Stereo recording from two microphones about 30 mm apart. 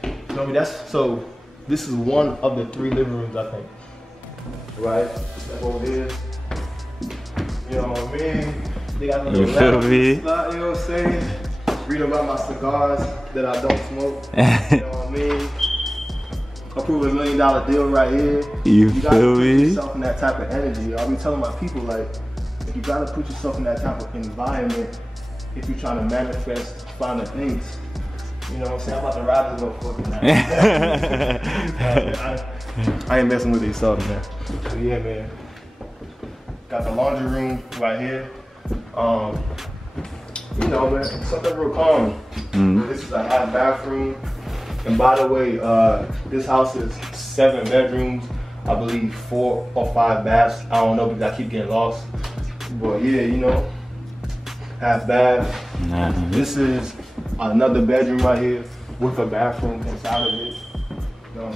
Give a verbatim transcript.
You know, I mean, that's, so this is one of the three living rooms, I think. Right? That's what it is. You know what I mean? They got a little you feel me? You know what I'm saying? Read about my cigars that I don't smoke. You know what I mean? Approve a million dollar deal right here. You, you gotta feel put me? yourself in that type of energy. I'll be telling my people, like, you gotta put yourself in that type of environment if you're trying to manifest finer things. You know what I'm saying? I'm about to ride this little fucking I, I ain't messing with these stuff, man. So yeah, man. Got the laundry room right here. Um, you know, man, something real calm. Mm-hmm. This is a hot bathroom. And by the way, uh, this house is seven bedrooms. I believe four or five baths. I don't know because I keep getting lost. But yeah, you know, half bath. Nah. This is another bedroom right here with a bathroom inside of it.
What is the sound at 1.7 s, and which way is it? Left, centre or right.
Speech, centre.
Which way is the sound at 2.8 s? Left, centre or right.
Centre.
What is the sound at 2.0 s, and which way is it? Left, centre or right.
Speech, left.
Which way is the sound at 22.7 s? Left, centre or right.
Centre.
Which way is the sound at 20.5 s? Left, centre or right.
Centre.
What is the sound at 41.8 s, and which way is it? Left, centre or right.
Speech, centre.